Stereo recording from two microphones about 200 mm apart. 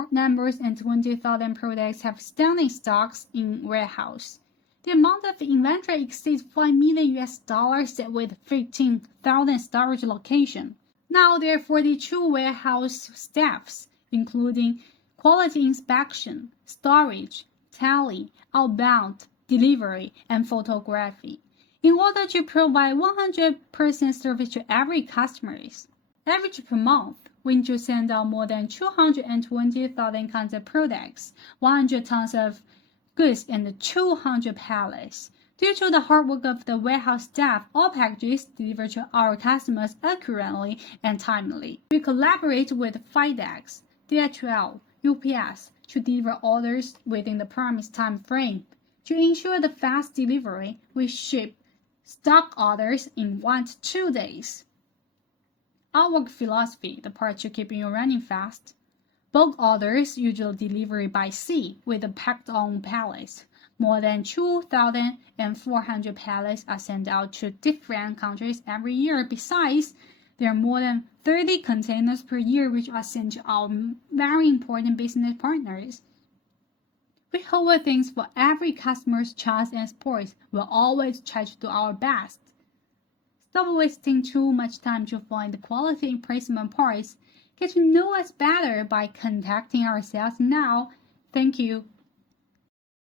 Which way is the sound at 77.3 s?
50° left (ahead or behind).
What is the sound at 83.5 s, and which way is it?
A woman's voice, 55° left (ahead or behind).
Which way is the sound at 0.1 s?
55° left (ahead or behind).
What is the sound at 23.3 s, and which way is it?
Speech, 55° left (ahead or behind).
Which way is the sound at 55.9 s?
55° left (ahead or behind).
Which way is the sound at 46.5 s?
55° left (ahead or behind).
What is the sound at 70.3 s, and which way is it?
A woman's voice, 55° left (ahead or behind).